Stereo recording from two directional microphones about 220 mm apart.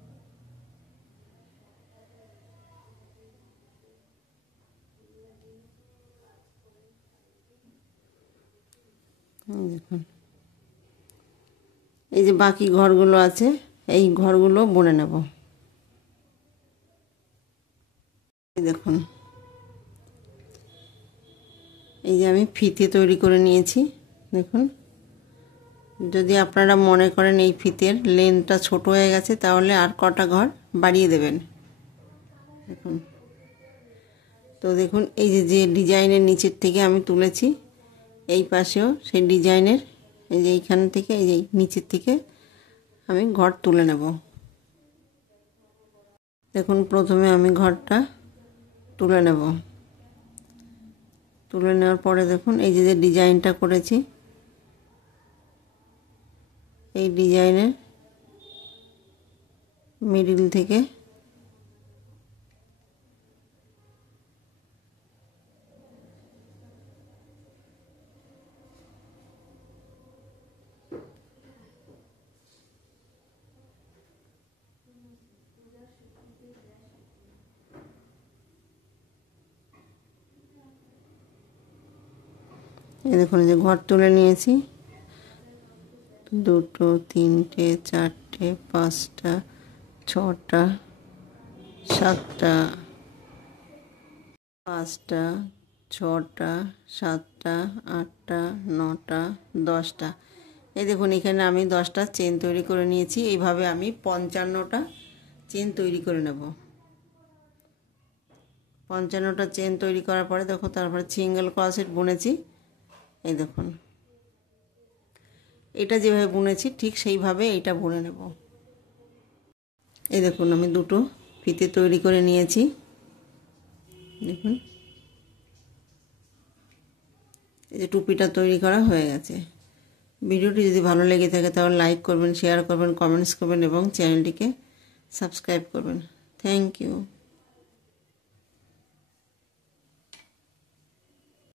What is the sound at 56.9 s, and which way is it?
Speech, 50° left (ahead or behind).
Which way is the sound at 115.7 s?
50° left (ahead or behind).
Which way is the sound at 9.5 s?
50° left (ahead or behind).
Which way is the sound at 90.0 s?
50° left (ahead or behind).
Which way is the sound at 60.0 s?
50° left (ahead or behind).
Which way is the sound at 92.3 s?
50° left (ahead or behind).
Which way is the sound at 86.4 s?
55° left (ahead or behind).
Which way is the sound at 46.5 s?
50° left (ahead or behind).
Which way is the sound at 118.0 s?
40° left (ahead or behind).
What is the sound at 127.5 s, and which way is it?
Speech, 45° left (ahead or behind).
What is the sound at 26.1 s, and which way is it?
Speech, 55° left (ahead or behind).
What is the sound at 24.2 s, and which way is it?
A woman's voice, 50° left (ahead or behind).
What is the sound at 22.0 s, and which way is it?
A woman's voice, 50° left (ahead or behind).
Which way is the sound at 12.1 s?
55° left (ahead or behind).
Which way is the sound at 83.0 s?
50° left (ahead or behind).